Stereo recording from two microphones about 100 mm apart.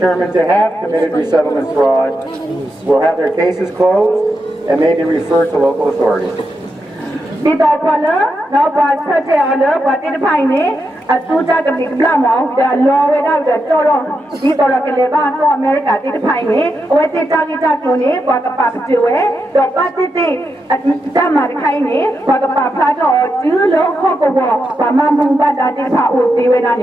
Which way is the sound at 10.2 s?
20° left (ahead or behind).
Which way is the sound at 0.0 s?
20° left (ahead or behind).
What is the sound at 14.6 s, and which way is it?
A woman's voice, 25° left (ahead or behind).